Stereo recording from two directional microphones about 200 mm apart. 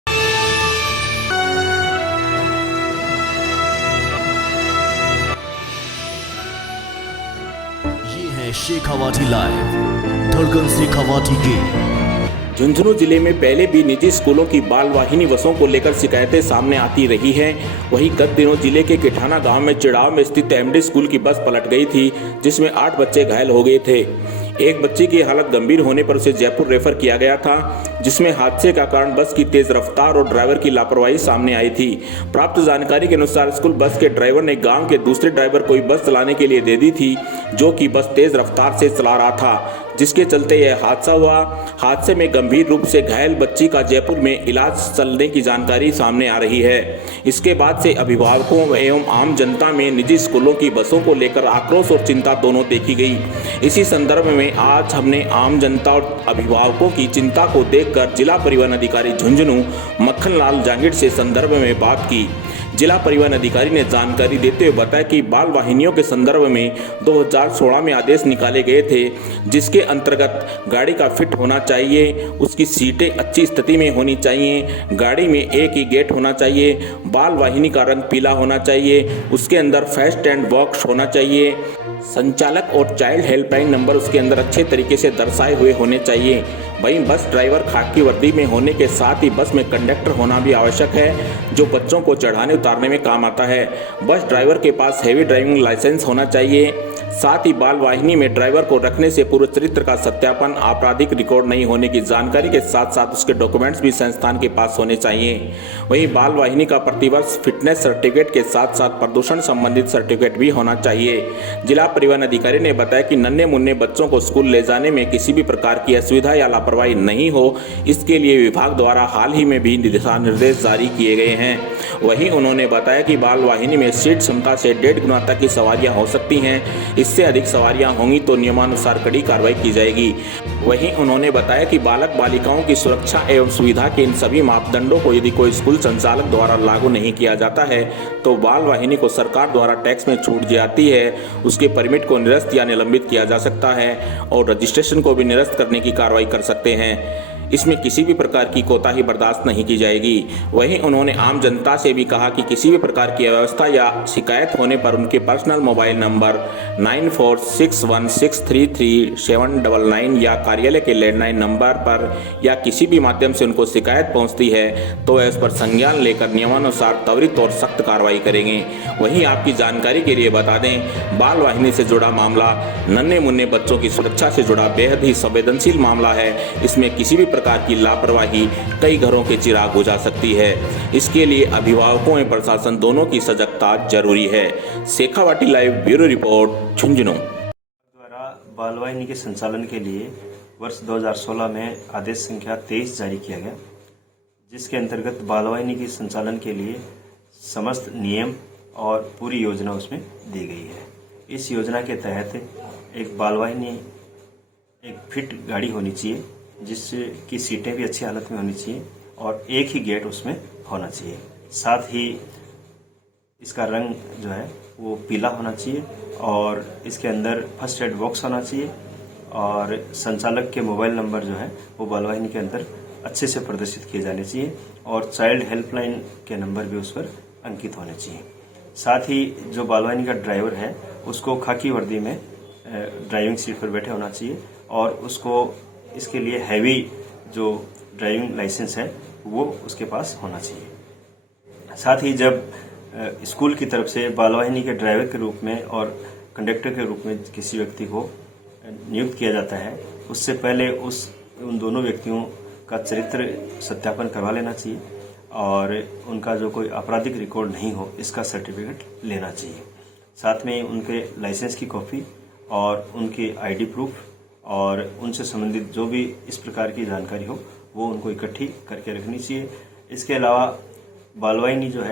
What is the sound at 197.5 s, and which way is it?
A man's voice, 5° left (ahead or behind).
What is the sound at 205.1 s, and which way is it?
Speech, 5° left (ahead or behind).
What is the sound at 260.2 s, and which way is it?
Speech, 5° left (ahead or behind).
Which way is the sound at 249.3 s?
10° left (ahead or behind).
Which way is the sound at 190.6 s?
5° left (ahead or behind).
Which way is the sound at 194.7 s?
10° left (ahead or behind).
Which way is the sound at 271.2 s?
5° left (ahead or behind).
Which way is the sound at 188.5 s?
5° left (ahead or behind).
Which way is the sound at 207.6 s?
10° left (ahead or behind).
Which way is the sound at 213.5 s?
10° left (ahead or behind).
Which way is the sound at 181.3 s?
55° right (ahead or behind).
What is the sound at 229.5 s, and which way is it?
Speech, 10° left (ahead or behind).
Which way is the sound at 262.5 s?
5° left (ahead or behind).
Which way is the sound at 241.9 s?
5° left (ahead or behind).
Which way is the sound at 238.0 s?
5° left (ahead or behind).